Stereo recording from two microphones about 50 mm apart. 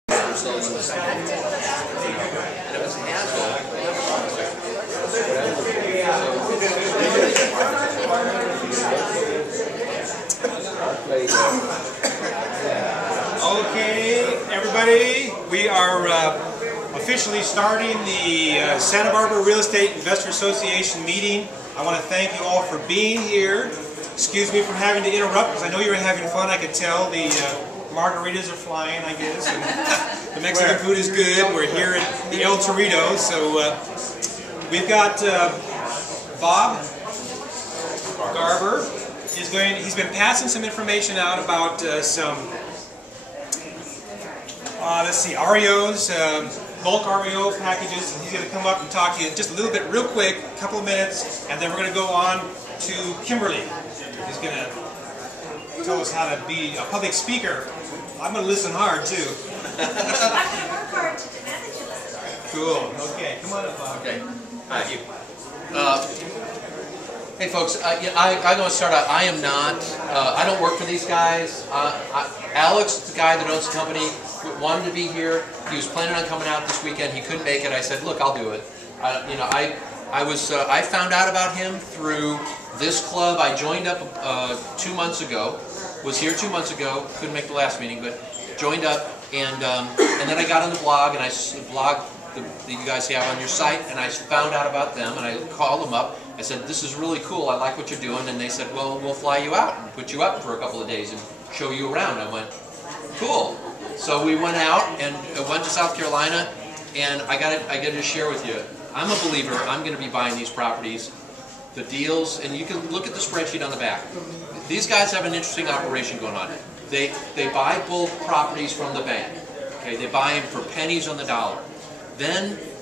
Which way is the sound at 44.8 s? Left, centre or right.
Centre.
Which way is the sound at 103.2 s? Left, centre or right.
Centre.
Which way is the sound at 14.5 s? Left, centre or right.
Centre.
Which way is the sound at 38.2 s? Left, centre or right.
Centre.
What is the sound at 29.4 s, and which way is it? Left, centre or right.
Speech, centre.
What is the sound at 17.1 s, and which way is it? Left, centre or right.
Speech, centre.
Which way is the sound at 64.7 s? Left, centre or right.
Centre.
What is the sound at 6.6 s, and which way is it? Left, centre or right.
Speech, right.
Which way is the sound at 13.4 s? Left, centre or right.
Centre.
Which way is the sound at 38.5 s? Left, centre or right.
Centre.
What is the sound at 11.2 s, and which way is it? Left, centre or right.
Speech, right.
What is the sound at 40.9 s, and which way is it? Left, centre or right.
Speech, centre.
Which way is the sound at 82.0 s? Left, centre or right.
Centre.